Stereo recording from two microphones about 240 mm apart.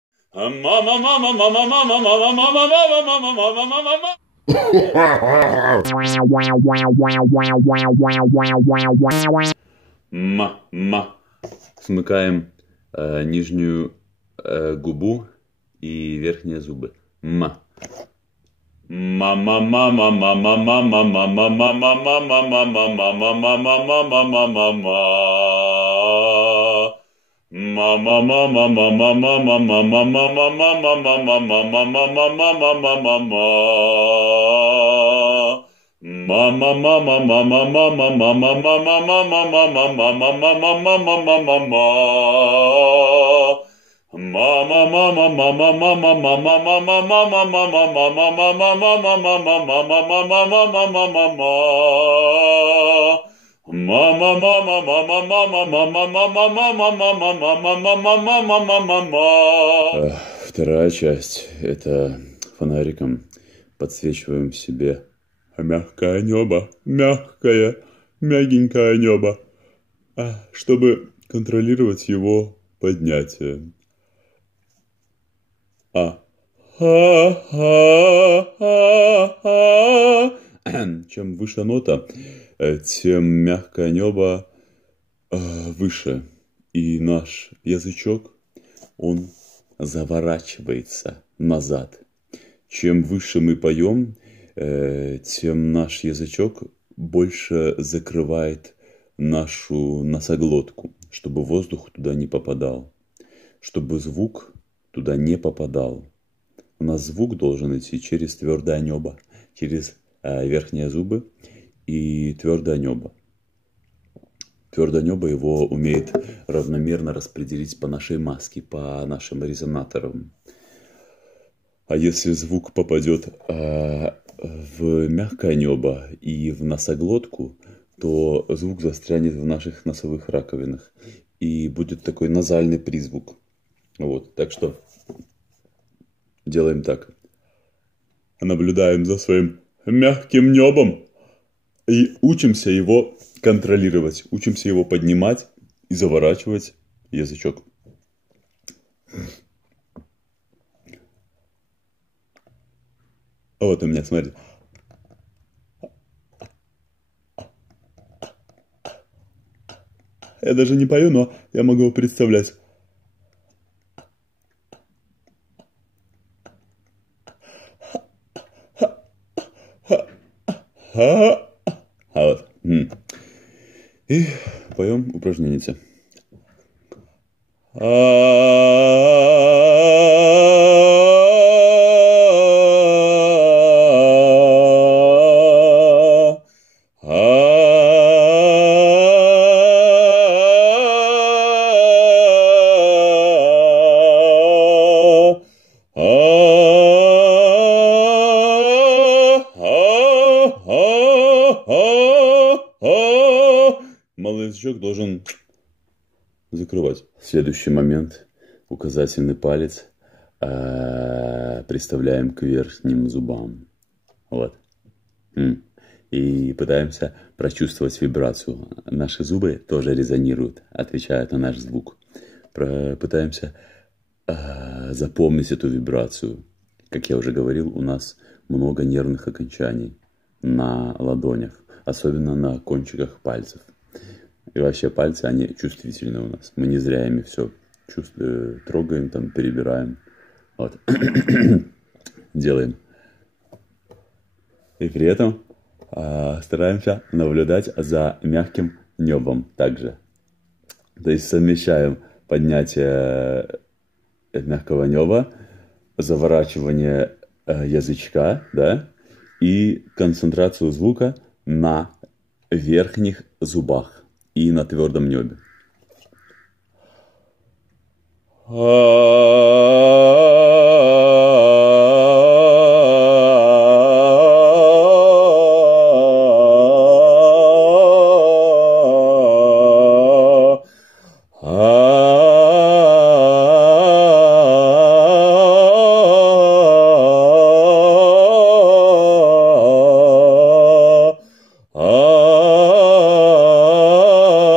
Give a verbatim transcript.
М. Смыкаем э, нижнюю э, губу и верхние зубы. М. Вторая часть — это фонариком подсвечиваем себе мягкое небо, мягкое, мягенькое небо, чтобы контролировать его поднятие. А. Чем выше нота, тем мягкое небо выше. И наш язычок, он заворачивается назад. Чем выше мы поем, тем наш язычок больше закрывает нашу носоглотку, чтобы воздух туда не попадал, чтобы звук туда не попадал. У нас звук должен идти через твердое небо, через э, верхние зубы и твердое небо. Твердое небо его умеет равномерно распределить по нашей маске, по нашим резонаторам. А если звук попадет э, в мягкое небо и в носоглотку, то звук застрянет в наших носовых раковинах и будет такой назальный призвук. Вот, так что делаем так. Наблюдаем за своим мягким небом и учимся его контролировать, учимся его поднимать и заворачивать язычок. Вот у меня, смотрите. Я даже не пою, но я могу его представлять. А вот. И поем упражнение. Малый язычок должен закрывать. Следующий момент. Указательный палец э, приставляем к верхним зубам. Вот. И пытаемся прочувствовать вибрацию. Наши зубы тоже резонируют, отвечают на наш звук. Пытаемся э, запомнить эту вибрацию. Как я уже говорил, у нас много нервных окончаний на ладонях, особенно на кончиках пальцев. И вообще пальцы, они чувствительны у нас. Мы не зря ими все чувствуем, трогаем, там, перебираем. Вот. Делаем. И при этом а, стараемся наблюдать за мягким небом также. То есть совмещаем поднятие мягкого неба, заворачивание э, язычка, да, и концентрацию звука на верхних зубах и на твердом небе.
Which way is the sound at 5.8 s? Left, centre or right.
Centre.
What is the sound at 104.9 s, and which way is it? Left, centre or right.
Speech, centre.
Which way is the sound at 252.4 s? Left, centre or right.
Centre.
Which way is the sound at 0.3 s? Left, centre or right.
Centre.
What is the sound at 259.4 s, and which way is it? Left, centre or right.
Speech, centre.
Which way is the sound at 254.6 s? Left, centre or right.
Centre.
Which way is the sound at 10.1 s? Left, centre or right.
Centre.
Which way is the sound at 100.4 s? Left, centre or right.
Centre.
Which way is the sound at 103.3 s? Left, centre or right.
Centre.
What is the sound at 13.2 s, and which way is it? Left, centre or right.
Speech, centre.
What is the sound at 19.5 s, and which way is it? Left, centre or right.
Music, centre.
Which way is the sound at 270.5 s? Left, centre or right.
Centre.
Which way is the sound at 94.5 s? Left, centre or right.
Right.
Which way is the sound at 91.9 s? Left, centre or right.
Centre.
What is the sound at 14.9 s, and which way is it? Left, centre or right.
Speech, centre.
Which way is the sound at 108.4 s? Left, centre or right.
Right.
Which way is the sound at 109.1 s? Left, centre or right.
Centre.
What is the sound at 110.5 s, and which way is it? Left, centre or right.
Speech, right.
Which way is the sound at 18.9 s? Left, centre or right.
Centre.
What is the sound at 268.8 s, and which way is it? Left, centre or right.
Mantra, centre.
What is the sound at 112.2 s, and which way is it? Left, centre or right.
Speech, centre.